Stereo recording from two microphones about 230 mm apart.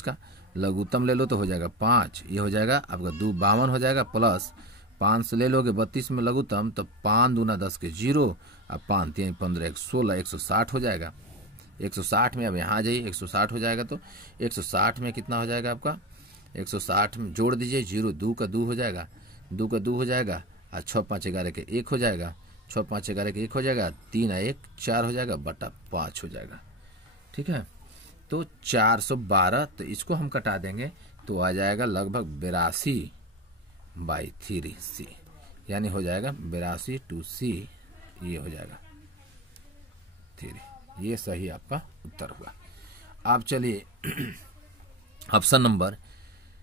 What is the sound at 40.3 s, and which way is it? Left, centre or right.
Speech, right.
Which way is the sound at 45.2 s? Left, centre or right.
Right.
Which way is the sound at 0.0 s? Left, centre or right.
Right.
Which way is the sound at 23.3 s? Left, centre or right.
Right.